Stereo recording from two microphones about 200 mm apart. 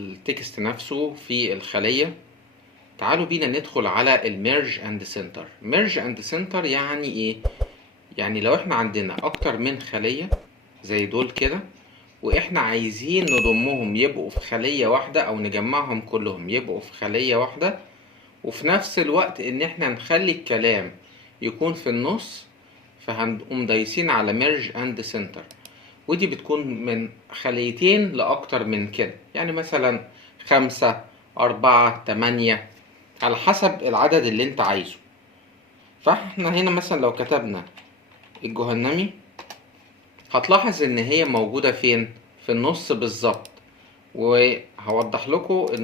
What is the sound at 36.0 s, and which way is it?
Speech, 30° right (ahead or behind).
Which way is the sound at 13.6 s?
25° right (ahead or behind).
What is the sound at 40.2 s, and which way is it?
Speech, 25° right (ahead or behind).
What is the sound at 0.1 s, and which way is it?
Speech, 25° right (ahead or behind).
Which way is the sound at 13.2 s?
Centre (ahead or behind).